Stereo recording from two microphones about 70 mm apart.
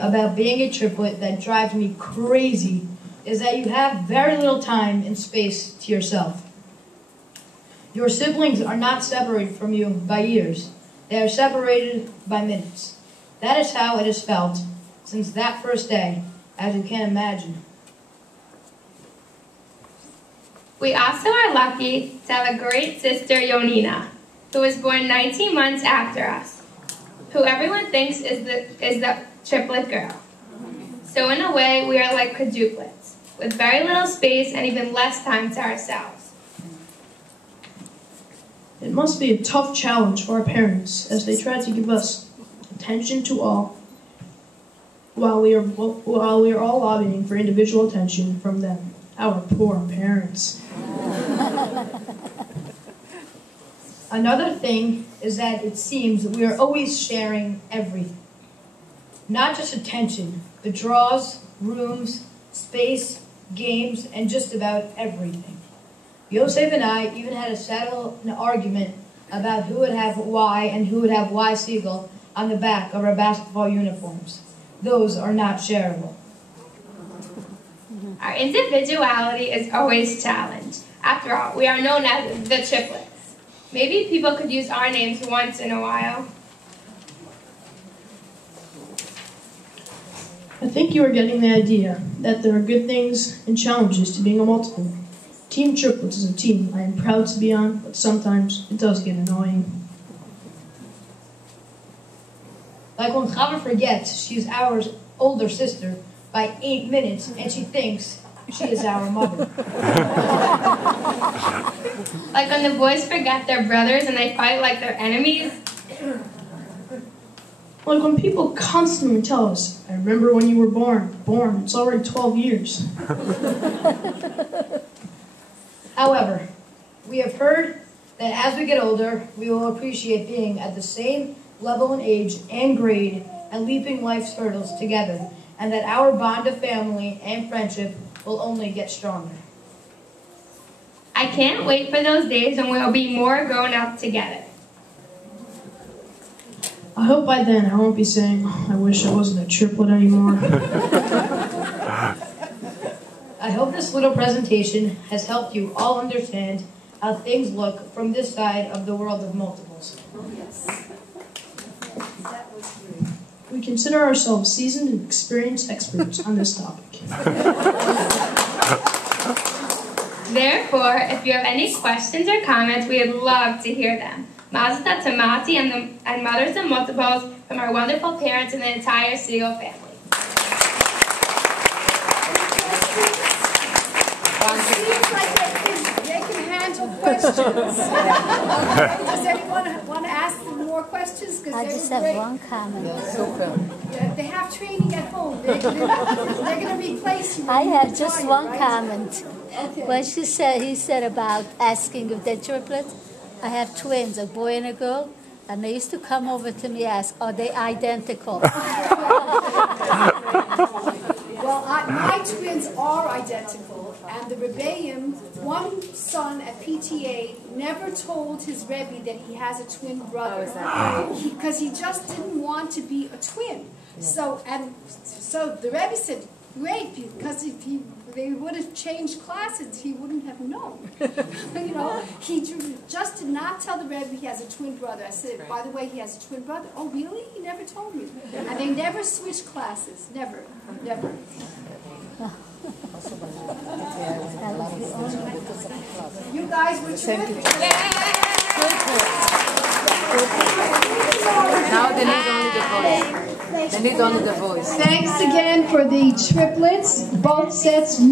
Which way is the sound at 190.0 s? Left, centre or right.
Centre.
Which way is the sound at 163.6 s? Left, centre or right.
Centre.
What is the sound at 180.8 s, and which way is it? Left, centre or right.
Applause, right.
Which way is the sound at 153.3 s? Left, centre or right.
Centre.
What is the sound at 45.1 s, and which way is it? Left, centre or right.
A woman's voice, centre.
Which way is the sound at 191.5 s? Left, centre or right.
Left.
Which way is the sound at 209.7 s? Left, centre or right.
Left.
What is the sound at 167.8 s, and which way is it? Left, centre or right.
A woman's voice, centre.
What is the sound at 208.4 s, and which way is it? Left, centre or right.
A woman's voice, left.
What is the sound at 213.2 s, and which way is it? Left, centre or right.
A woman's voice, right.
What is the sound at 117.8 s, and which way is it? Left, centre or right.
A woman's voice, centre.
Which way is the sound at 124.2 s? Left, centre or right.
Left.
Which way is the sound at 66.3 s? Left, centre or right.
Centre.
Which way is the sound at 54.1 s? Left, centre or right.
Centre.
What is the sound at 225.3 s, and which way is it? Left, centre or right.
A woman's voice, centre.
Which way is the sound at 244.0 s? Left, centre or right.
Right.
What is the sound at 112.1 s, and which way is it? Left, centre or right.
A woman's voice, left.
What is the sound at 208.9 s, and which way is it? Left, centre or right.
Speech, centre.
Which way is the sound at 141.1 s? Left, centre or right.
Centre.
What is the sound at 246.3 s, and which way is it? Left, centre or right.
Speech, centre.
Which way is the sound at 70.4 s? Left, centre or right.
Centre.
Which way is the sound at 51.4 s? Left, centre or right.
Left.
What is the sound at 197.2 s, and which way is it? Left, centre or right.
A woman's voice, left.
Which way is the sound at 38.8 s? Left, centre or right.
Centre.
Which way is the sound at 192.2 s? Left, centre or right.
Left.